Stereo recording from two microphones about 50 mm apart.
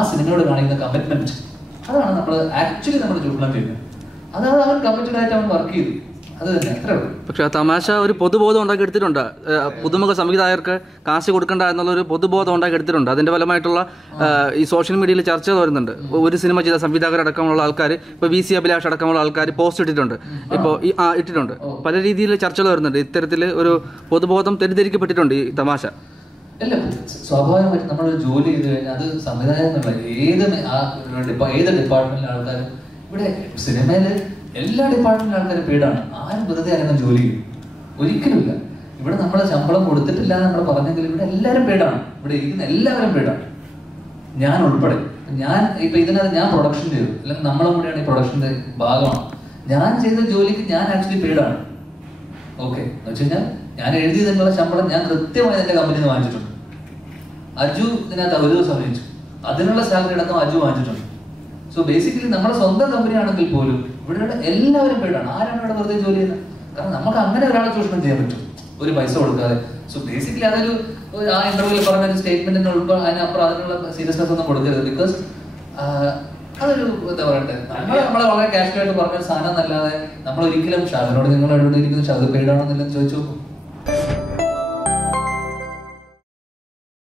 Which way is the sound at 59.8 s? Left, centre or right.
Centre.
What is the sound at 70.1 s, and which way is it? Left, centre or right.
A man's voice, centre.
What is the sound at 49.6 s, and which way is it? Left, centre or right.
Speech, centre.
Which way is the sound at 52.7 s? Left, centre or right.
Centre.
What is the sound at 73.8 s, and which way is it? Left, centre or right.
Speech, left.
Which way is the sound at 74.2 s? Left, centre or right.
Centre.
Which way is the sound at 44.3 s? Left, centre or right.
Centre.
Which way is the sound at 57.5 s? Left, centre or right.
Centre.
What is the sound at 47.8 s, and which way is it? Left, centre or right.
A man's voice, centre.